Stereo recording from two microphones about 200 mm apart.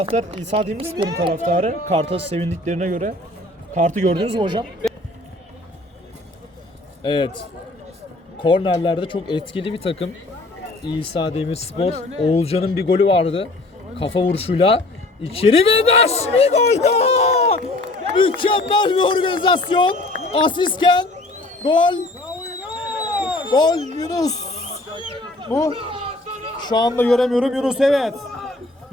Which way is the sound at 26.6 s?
20° left (ahead or behind).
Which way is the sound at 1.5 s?
35° right (ahead or behind).